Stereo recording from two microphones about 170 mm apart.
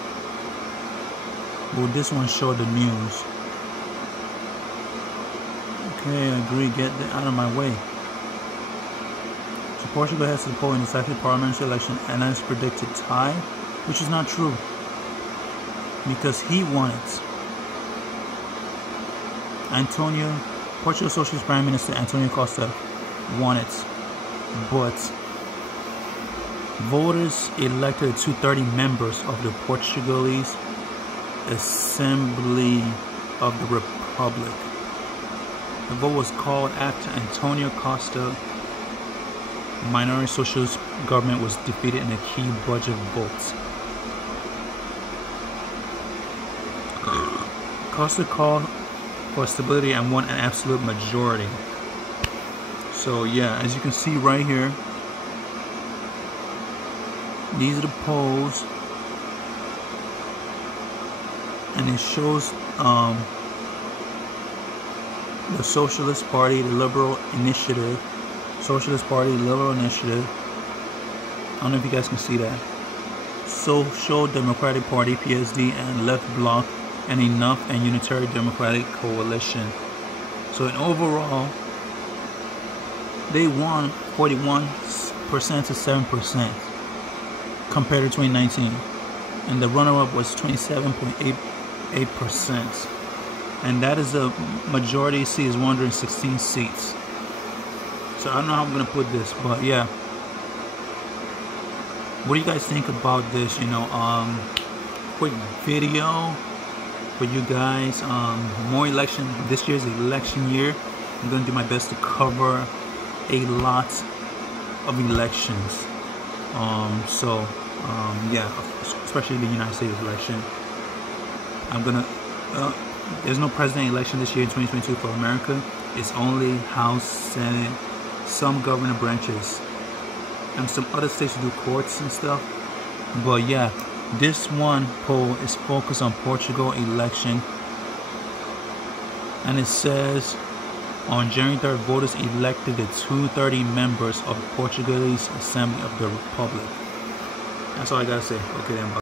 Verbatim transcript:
Will this one show the news? Okay, agree, get out of my way. So Portugal has the poll in the second parliamentary election and as predicted tie, which is not true. Because he won it. Antonio, Portugal Socialist Prime Minister Antonio Costa won it. But voters elected two hundred thirty members of the Portuguese Assembly of the Republic. The vote was called after Antonio Costa minority socialist government was defeated in a key budget vote. Costa called for stability and won an absolute majority. So yeah, as you can see right here, these are the polls, and it shows um, the Socialist Party, the Liberal Initiative, Socialist Party, Liberal Initiative. I don't know if you guys can see that. Social Democratic Party, P S D, and Left Bloc, and Enough and Unitary Democratic Coalition. So in overall, they won forty-one percent to seven percent compared to twenty nineteen, and the runner-up was twenty-seven point eight eight percent, and that is a majority seat is one hundred sixteen seats. So I don't know how I'm gonna put this, but yeah, what do you guys think about this? You know, um, quick video for you guys. Um, more election. This year's election year. I'm gonna do my best to cover a lot of elections. Um, so um, yeah, especially the United States election. I'm gonna. Uh, there's no president election this year in twenty twenty-two for America. It's only House, Senate, some governor branches, and some other states do courts and stuff. But yeah, this one poll is focused on Portugal election, and it says on January third, voters elected the two hundred thirty members of Portuguese Assembly of the Republic. That's all I gotta say. Okay then, bye.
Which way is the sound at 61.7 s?
15° left (ahead or behind).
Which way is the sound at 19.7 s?
15° left (ahead or behind).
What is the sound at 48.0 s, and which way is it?
Speech, 10° left (ahead or behind).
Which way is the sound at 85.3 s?
20° left (ahead or behind).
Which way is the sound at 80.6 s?
10° left (ahead or behind).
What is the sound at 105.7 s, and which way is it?
Speech, 5° left (ahead or behind).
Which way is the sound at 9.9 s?
15° left (ahead or behind).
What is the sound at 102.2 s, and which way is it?
Speech, 10° left (ahead or behind).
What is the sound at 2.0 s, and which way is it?
Speech, 20° left (ahead or behind).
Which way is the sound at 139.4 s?
5° left (ahead or behind).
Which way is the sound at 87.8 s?
20° left (ahead or behind).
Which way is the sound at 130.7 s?
10° left (ahead or behind).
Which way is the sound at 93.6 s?
5° left (ahead or behind).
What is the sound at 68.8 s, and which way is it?
Speech, 15° left (ahead or behind).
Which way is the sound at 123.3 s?
10° left (ahead or behind).